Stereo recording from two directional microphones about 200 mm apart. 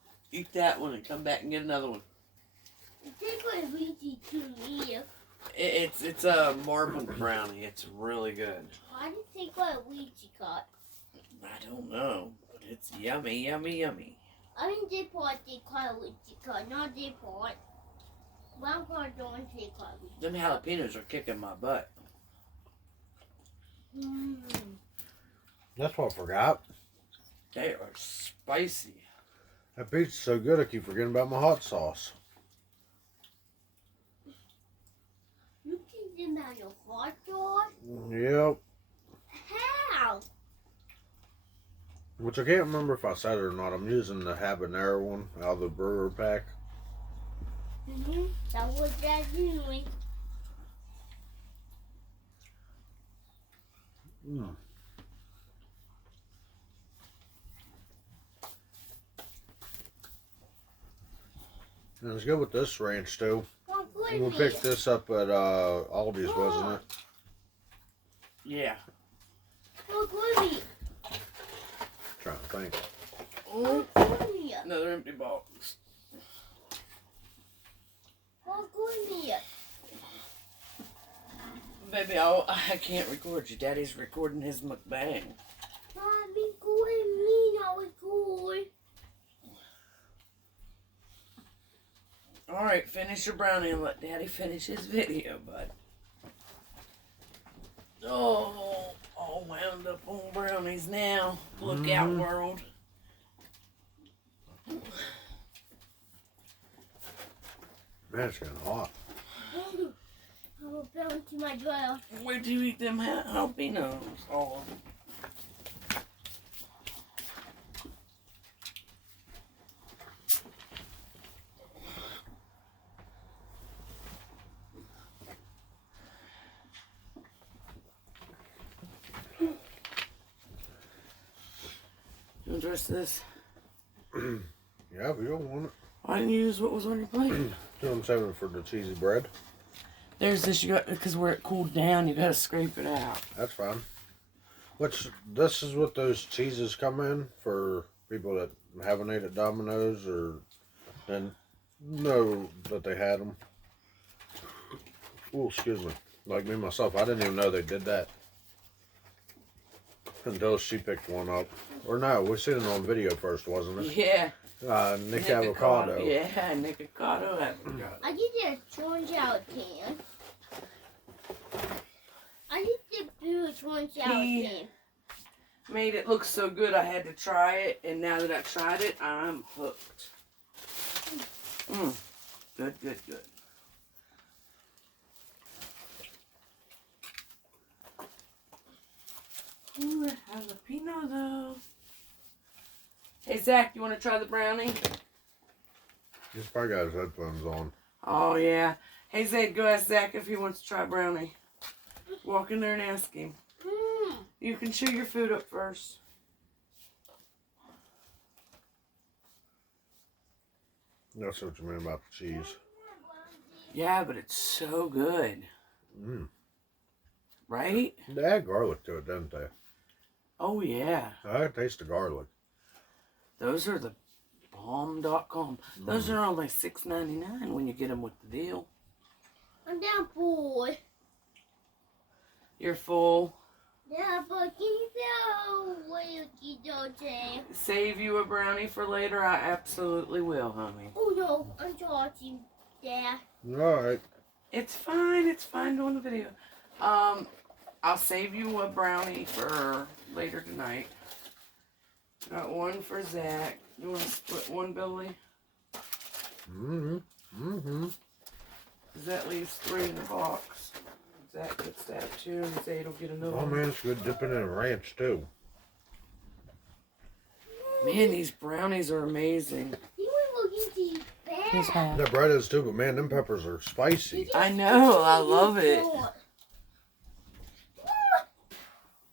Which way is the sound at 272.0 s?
5° left (ahead or behind).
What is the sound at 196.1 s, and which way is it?
Speech, 5° left (ahead or behind).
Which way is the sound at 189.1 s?
30° right (ahead or behind).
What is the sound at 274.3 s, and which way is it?
Speech, 15° right (ahead or behind).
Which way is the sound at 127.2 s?
10° left (ahead or behind).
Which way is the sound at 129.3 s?
5° left (ahead or behind).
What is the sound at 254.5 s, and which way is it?
Speech, 10° right (ahead or behind).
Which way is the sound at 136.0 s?
15° right (ahead or behind).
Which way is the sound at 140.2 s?
20° right (ahead or behind).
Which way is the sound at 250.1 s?
20° right (ahead or behind).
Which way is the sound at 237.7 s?
15° right (ahead or behind).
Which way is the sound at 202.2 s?
10° right (ahead or behind).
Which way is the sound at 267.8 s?
Centre (ahead or behind).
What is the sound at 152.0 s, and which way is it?
Speech, 5° left (ahead or behind).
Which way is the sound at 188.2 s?
20° right (ahead or behind).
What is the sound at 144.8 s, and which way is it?
Speech, 5° left (ahead or behind).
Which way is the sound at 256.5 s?
5° left (ahead or behind).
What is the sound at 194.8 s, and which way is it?
Speech, centre (ahead or behind).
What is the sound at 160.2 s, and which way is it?
Speech, 5° left (ahead or behind).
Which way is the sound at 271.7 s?
20° right (ahead or behind).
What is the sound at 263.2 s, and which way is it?
Speech, 5° left (ahead or behind).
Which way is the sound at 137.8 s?
5° left (ahead or behind).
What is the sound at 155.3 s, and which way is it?
Speech, 5° left (ahead or behind).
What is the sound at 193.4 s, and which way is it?
Speech, 15° right (ahead or behind).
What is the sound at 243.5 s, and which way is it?
Speech, 5° left (ahead or behind).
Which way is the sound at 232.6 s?
5° right (ahead or behind).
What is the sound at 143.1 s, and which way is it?
Speech, centre (ahead or behind).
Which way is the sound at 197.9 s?
10° right (ahead or behind).